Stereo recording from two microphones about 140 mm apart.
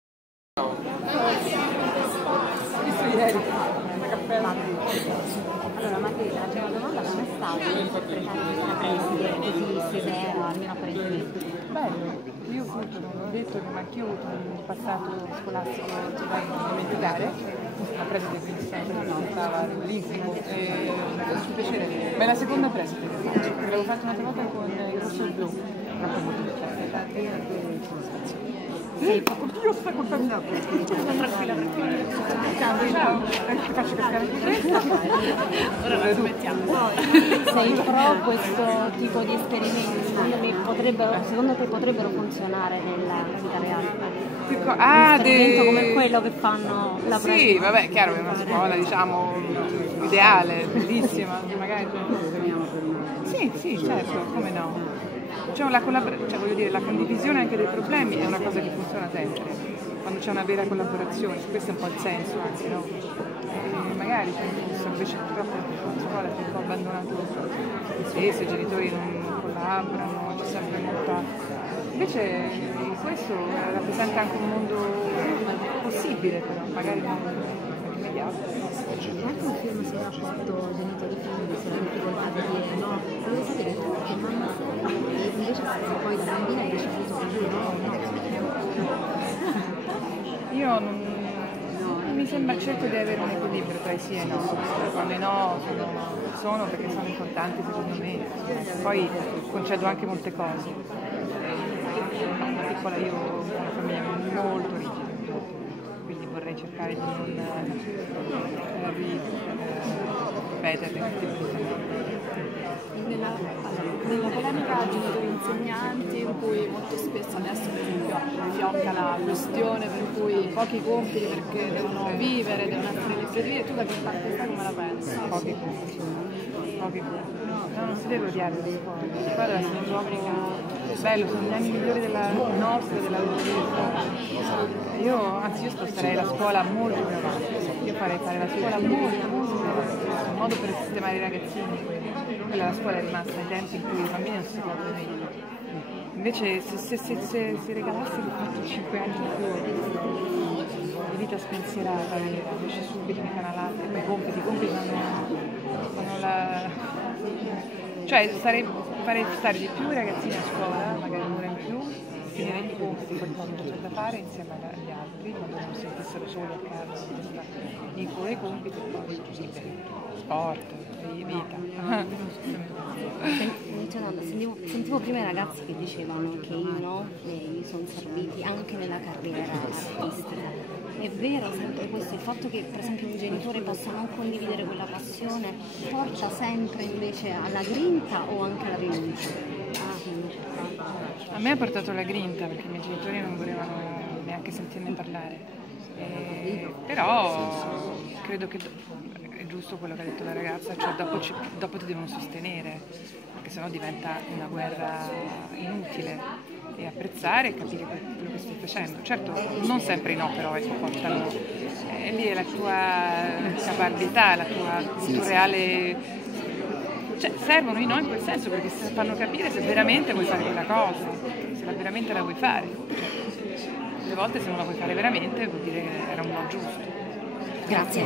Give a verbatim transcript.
Allora Matilda, c'è una domanda come è stato interpretare una preside così severa, almeno apparentemente? Bello, io appunto non ho detto che anch'io ho avuto un passato scolastico elementare, la preside principale no, stava all'incubo e mi fa piacere, ma è la seconda preside che faccio, l'avevo fatto un'altra volta con il rosso e il blu, ma con molto piacere. Sì, io sto contaminato. Tranquilla, tranquilla. Ciao, ti faccio cascare anche questa. Ora la smettiamo. Sei pro questo tipo di esperimenti? Secondo me potrebbero, secondo te potrebbero funzionare nella vita reale? Ah, un esperimento de... come quello che fanno la Sì, preside. Vabbè, chiaro, è una scuola, diciamo, ideale, bellissima. Magari... Sì, sì, certo, come no. Cioè, la, cioè, voglio dire, la condivisione anche dei problemi è una cosa che funziona sempre, quando c'è una vera collaborazione, questo è un po' il senso anche, no? E magari se invece purtroppo la scuola è un po' abbandonato se stesso, i genitori non collaborano, c'è sempre molta... Invece questo rappresenta anche un mondo possibile, però magari non immediato. E anche un film sul rapporto genitori-figli, sulla difficoltà di dire no, volevo sapere tu che mamma sei, e invece poi da bambina hai deciso che lui no, no. Io non, no, mi sembra, cerco di avere un equilibrio tra i sì e no, quando i no sono, sono perché sono importanti secondo me, poi concedo anche molte cose. Da piccola io ho una famiglia molto rigida, quindi vorrei cercare di non eh, ripetere il tipo di famiglia. Nella, nella polemica genitori-insegnanti, in cui molto spesso adesso per esempio fiocca la questione per cui pochi compiti perché devono vivere, devono essere liberi di vivere, tu da che parte stai, come la pensi? Pochi compiti, pochi compiti. No, non si deve odiare le scuole, le scuole sono un luogo bello, sono gli anni migliori della nostra, della vita. Io, anzi, io sposterei la scuola molto più avanti, io farei fare la scuola molto, molto più avanti, un modo per sistemare i ragazzini. Quella la scuola è rimasta ai tempi in cui i bambini non si potevano meglio. Invece se, se, se, se, se regalassi quattro cinque anni in più di vita spensierata, invece subito incanalata, e poi i compiti, i compiti hanno la... Cioè sarei, farei stare di più i ragazzini a scuola, magari un'ora in più, finire i compiti, quel poco che c'è da fare insieme agli altri, quando non si sentissero soli a casa, in cura i compiti e poi liberi, sport, vita. Sentivo, sentivo prima i ragazzi che dicevano che i no gli sono serviti anche nella carriera artistica. È vero sempre questo, il fatto che per esempio un genitore possa non condividere quella passione porta sempre invece alla grinta o anche alla rinuncia? Ah, a me ha portato alla grinta perché i miei genitori non volevano neanche sentirne parlare, e, però credo che è giusto quello che ha detto la ragazza, cioè dopo, ci, dopo ti devono sostenere, perché sennò diventa una guerra inutile, e apprezzare e capire quello che stai facendo. Certo, non sempre i no, però ecco, portano, eh, lì è la tua caparbietà, la tua, il tuo reale, cioè servono i no in quel senso, perché fanno capire se veramente vuoi fare quella cosa, se la, veramente la vuoi fare. Cioè, le volte se non la vuoi fare veramente vuol dire che era un no giusto. Grazie.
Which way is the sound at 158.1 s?
10° right (ahead or behind).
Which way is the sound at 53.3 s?
20° right (ahead or behind).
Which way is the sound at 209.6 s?
10° right (ahead or behind).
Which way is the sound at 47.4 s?
25° right (ahead or behind).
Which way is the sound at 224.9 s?
5° right (ahead or behind).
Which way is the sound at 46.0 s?
45° left (ahead or behind).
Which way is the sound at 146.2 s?
10° right (ahead or behind).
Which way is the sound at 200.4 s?
10° right (ahead or behind).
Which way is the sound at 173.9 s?
65° left (ahead or behind).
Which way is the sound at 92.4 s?
15° right (ahead or behind).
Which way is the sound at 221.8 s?
5° right (ahead or behind).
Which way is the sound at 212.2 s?
5° right (ahead or behind).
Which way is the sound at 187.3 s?
55° left (ahead or behind).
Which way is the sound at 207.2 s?
10° right (ahead or behind).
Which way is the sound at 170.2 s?
Centre (ahead or behind).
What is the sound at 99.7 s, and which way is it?
A woman's voice, 15° right (ahead or behind).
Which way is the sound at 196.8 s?
10° right (ahead or behind).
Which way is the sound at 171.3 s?
20° right (ahead or behind).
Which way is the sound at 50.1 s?
20° right (ahead or behind).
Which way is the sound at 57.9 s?
20° right (ahead or behind).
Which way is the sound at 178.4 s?
50° left (ahead or behind).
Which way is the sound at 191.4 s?
15° right (ahead or behind).